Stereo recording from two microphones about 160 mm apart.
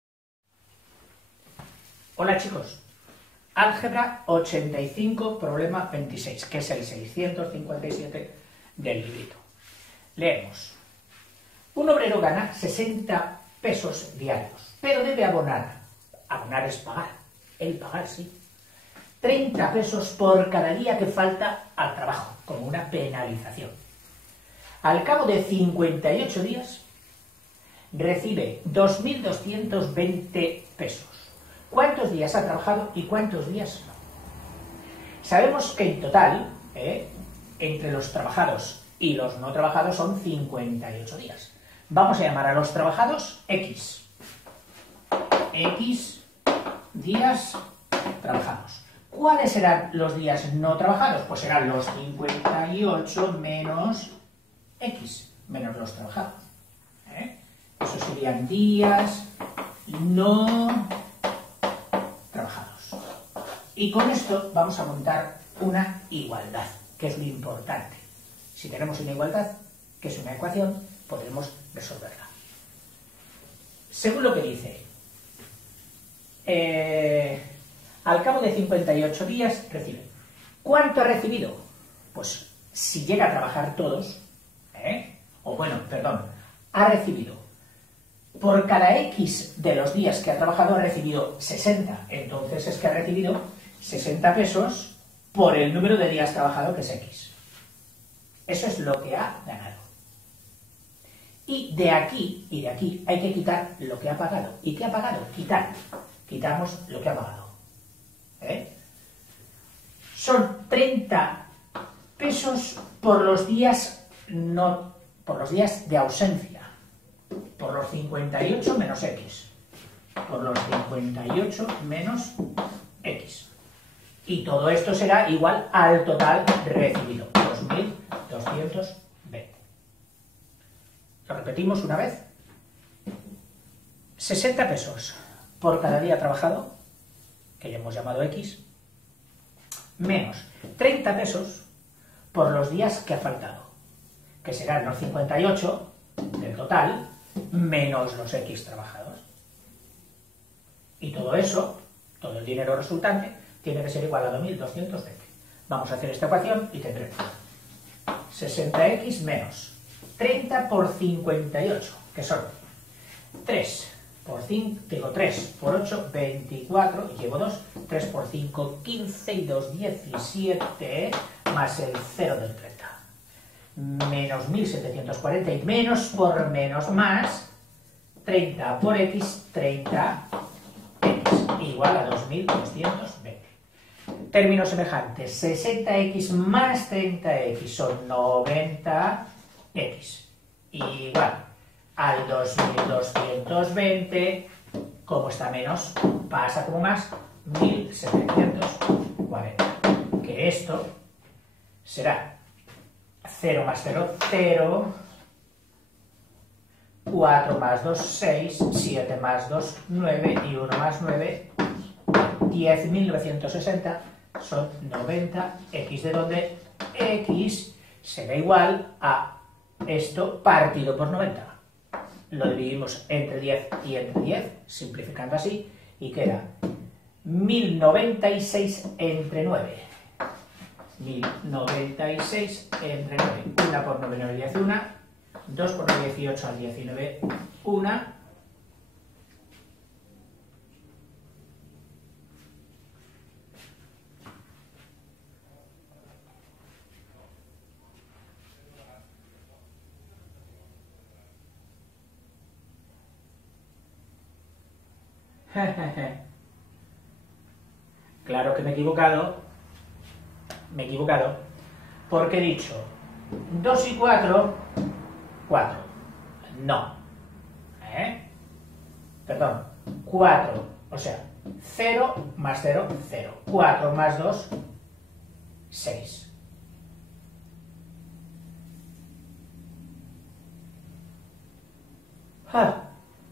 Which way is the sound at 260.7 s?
10° right (ahead or behind).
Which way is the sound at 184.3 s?
10° right (ahead or behind).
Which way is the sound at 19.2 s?
10° right (ahead or behind).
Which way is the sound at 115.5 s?
25° left (ahead or behind).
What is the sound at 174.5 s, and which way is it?
Speech, centre (ahead or behind).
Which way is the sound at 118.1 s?
20° left (ahead or behind).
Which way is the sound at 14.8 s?
10° right (ahead or behind).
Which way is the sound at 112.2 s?
10° left (ahead or behind).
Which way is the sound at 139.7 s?
Centre (ahead or behind).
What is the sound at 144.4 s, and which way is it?
Speech, 5° right (ahead or behind).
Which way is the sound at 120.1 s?
Centre (ahead or behind).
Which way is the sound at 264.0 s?
10° right (ahead or behind).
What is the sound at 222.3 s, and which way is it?
Speech, 15° right (ahead or behind).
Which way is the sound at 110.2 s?
15° left (ahead or behind).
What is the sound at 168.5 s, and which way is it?
Speech, 5° right (ahead or behind).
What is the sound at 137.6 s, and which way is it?
Speech, centre (ahead or behind).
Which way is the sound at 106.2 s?
10° left (ahead or behind).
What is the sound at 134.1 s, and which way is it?
Speech, centre (ahead or behind).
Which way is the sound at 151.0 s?
5° right (ahead or behind).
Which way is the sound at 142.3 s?
5° right (ahead or behind).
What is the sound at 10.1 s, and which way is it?
Speech, 5° right (ahead or behind).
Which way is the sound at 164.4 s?
Centre (ahead or behind).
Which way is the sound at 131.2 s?
10° right (ahead or behind).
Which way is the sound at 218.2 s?
10° right (ahead or behind).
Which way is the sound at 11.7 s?
5° right (ahead or behind).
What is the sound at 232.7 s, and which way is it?
Speech, 10° right (ahead or behind).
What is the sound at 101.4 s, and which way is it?
Speech, 20° left (ahead or behind).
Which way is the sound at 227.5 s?
10° right (ahead or behind).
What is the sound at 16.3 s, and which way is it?
A woman's voice, 15° right (ahead or behind).